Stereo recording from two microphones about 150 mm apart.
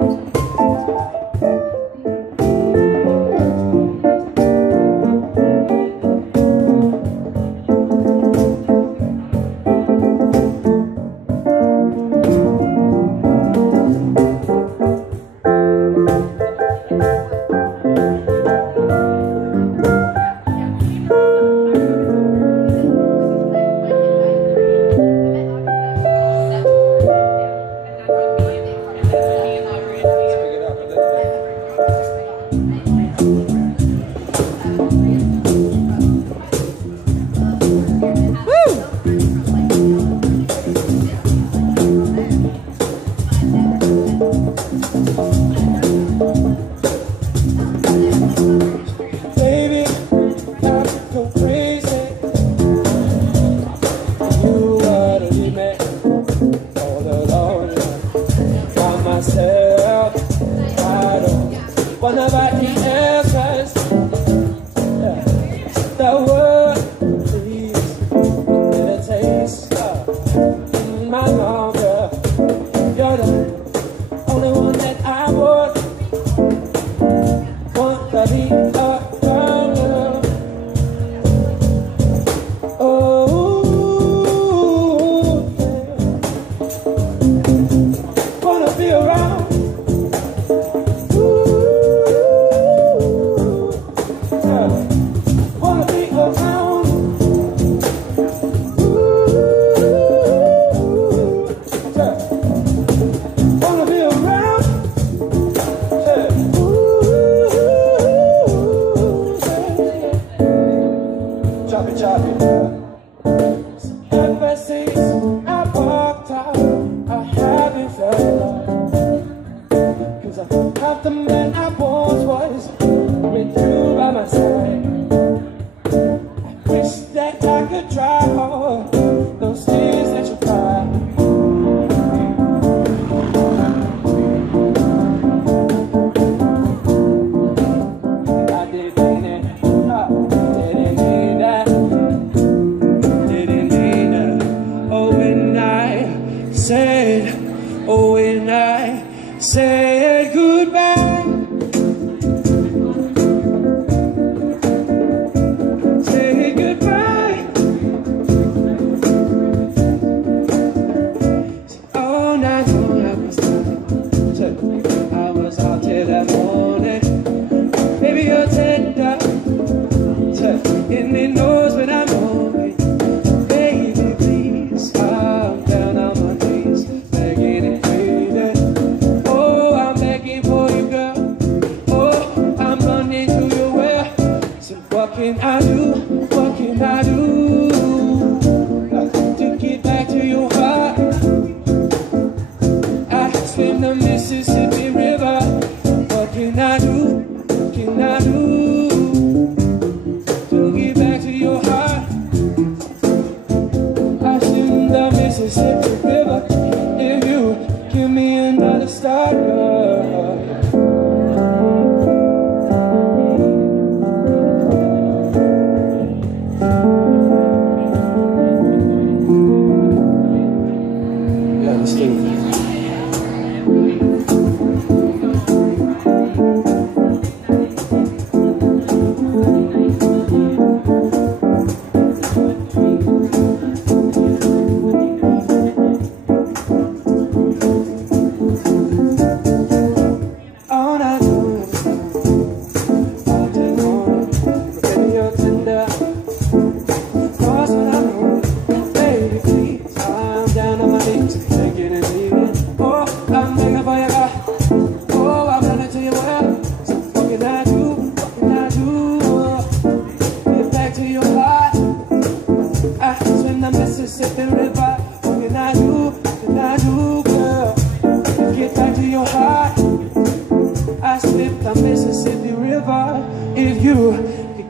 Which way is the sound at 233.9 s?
75° right (ahead or behind).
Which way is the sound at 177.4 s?
50° right (ahead or behind).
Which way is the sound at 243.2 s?
35° right (ahead or behind).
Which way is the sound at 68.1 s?
40° right (ahead or behind).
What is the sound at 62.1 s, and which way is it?
Music, 25° right (ahead or behind).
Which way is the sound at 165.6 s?
60° right (ahead or behind).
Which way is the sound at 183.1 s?
55° right (ahead or behind).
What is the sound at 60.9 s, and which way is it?
Music, 50° right (ahead or behind).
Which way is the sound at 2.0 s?
35° right (ahead or behind).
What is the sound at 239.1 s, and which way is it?
Music, 35° right (ahead or behind).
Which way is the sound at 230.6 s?
35° right (ahead or behind).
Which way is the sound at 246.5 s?
45° right (ahead or behind).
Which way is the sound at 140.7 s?
40° right (ahead or behind).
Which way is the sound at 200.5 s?
50° right (ahead or behind).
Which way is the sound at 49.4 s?
35° right (ahead or behind).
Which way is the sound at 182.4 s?
45° right (ahead or behind).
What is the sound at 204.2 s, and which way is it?
Music, 45° right (ahead or behind).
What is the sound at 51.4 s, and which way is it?
Music, 30° right (ahead or behind).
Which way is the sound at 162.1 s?
65° right (ahead or behind).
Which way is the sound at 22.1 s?
25° right (ahead or behind).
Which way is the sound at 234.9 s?
35° right (ahead or behind).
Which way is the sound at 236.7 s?
35° right (ahead or behind).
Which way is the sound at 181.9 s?
60° right (ahead or behind).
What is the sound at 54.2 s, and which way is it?
Music, 35° right (ahead or behind).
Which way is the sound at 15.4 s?
25° right (ahead or behind).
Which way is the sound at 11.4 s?
40° right (ahead or behind).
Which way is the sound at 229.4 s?
70° right (ahead or behind).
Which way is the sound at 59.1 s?
45° right (ahead or behind).